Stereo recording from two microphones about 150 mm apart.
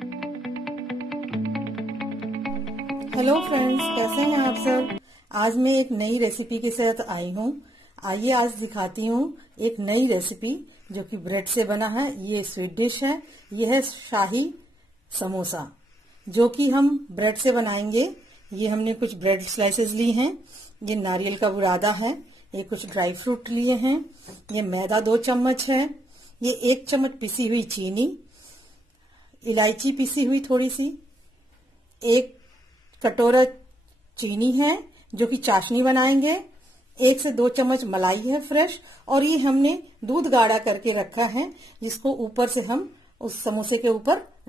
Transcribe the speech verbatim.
Hello friends, कैसे हैं आप सब। आज मैं एक नई रेसिपी के साथ आई हूँ। आइए आज दिखाती हूँ एक नई रेसिपी जो कि ब्रेड से बना है। ये स्वीट डिश है। ये है शाही समोसा जो कि हम ब्रेड से बनाएंगे। ये हमने कुछ ब्रेड स्लाइसेस ली हैं। ये नारियल का बुरादा है। ये कुछ ड्राई फ्रूट लिए हैं। ये मैदा दो चम्मच है। ये एक चम्मच पिसी हुई चीनी, इलायची पिसी हुई थोड़ी सी, एक कटोरा चीनी है जो कि चाशनी बनाएंगे। एक से दो चम्मच मलाई है फ्रेश, और ये हमने दूध गाढ़ा करके रखा है जिसको ऊपर से हम उस समोसे के ऊपर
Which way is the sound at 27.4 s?
40° right (ahead or behind).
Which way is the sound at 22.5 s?
25° right (ahead or behind).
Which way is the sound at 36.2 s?
15° right (ahead or behind).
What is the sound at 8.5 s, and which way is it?
A woman's voice, 35° right (ahead or behind).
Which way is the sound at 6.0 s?
20° right (ahead or behind).